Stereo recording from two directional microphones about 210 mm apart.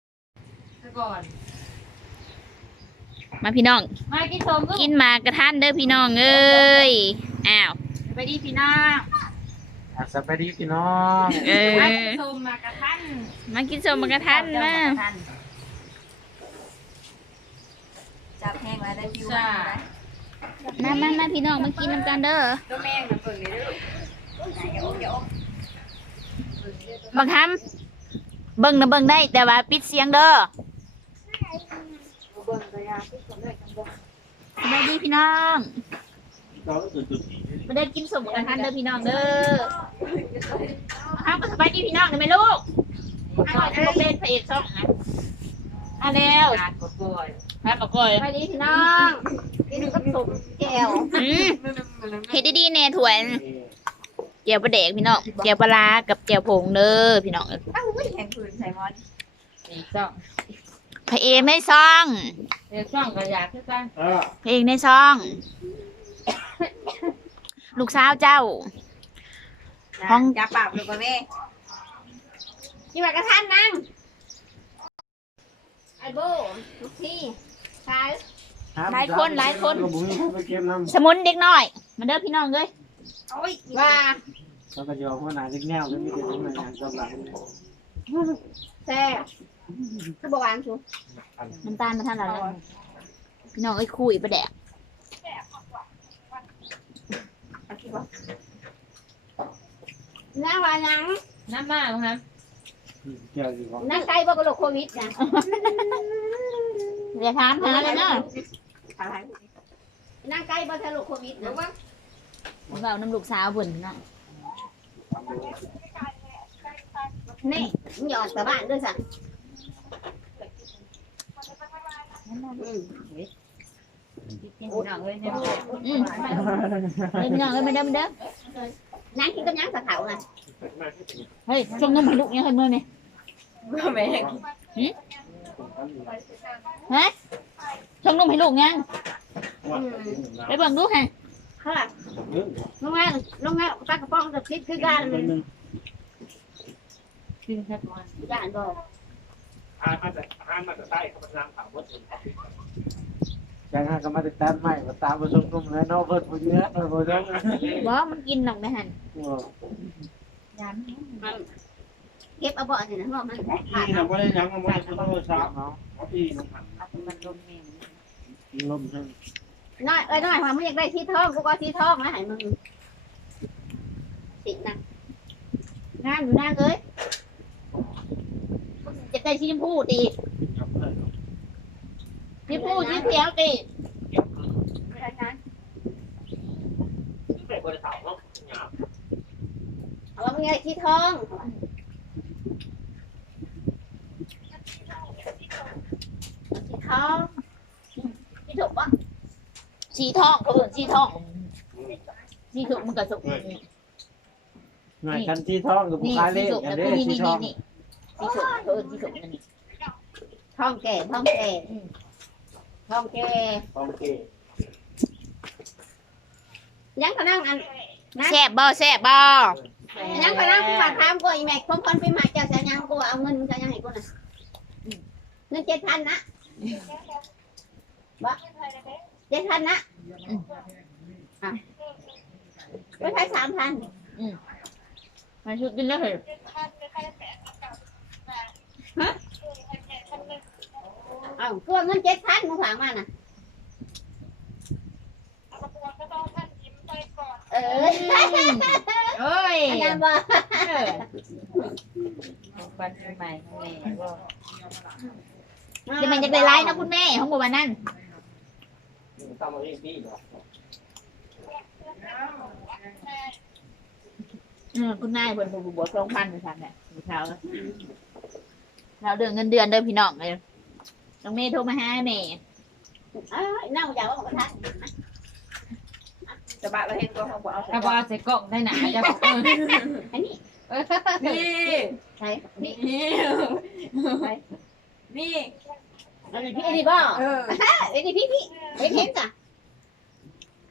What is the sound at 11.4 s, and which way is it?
Speech, 5° right (ahead or behind).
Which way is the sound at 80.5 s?
20° right (ahead or behind).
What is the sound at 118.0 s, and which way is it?
A woman's voice, 10° left (ahead or behind).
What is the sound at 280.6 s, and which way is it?
Speech, 20° right (ahead or behind).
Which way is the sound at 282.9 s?
5° left (ahead or behind).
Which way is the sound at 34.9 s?
10° right (ahead or behind).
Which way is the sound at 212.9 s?
15° left (ahead or behind).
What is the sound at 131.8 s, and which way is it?
A woman's voice, 35° left (ahead or behind).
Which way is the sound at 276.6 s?
5° right (ahead or behind).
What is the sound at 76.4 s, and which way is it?
Speech, centre (ahead or behind).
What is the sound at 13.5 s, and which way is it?
Speech, centre (ahead or behind).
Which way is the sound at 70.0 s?
Centre (ahead or behind).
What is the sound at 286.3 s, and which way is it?
Speech, 10° left (ahead or behind).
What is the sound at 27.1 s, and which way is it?
A woman's voice, 5° right (ahead or behind).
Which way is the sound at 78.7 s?
15° right (ahead or behind).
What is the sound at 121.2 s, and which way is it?
Chicken, 30° left (ahead or behind).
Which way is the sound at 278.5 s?
20° right (ahead or behind).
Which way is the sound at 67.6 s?
5° right (ahead or behind).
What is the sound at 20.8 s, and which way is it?
A woman's voice, 20° right (ahead or behind).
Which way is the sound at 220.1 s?
15° left (ahead or behind).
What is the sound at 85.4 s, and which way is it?
Speech, 30° right (ahead or behind).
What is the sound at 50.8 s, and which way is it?
Speech, 5° right (ahead or behind).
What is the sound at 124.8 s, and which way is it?
A woman's voice, 15° right (ahead or behind).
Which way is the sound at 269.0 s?
10° left (ahead or behind).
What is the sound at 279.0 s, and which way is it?
A woman's voice, 5° left (ahead or behind).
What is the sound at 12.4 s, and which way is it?
A woman's voice, 20° right (ahead or behind).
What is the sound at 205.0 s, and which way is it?
Speech, 20° right (ahead or behind).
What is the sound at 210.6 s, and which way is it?
A man's voice, 10° left (ahead or behind).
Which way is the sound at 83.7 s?
25° left (ahead or behind).